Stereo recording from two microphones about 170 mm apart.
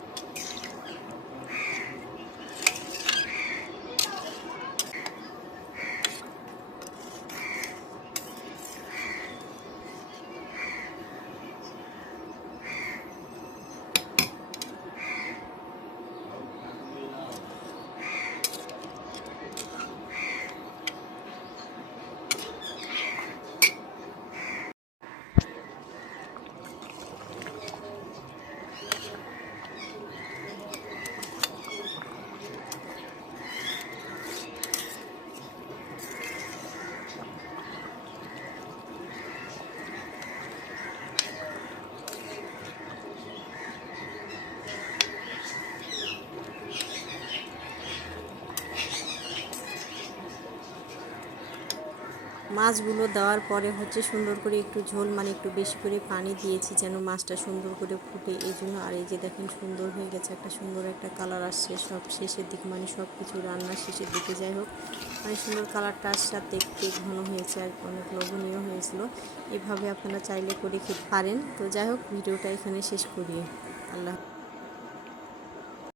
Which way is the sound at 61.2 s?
20° right (ahead or behind).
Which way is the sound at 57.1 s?
20° right (ahead or behind).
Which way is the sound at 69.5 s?
20° right (ahead or behind).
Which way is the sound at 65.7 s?
15° right (ahead or behind).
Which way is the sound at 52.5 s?
20° right (ahead or behind).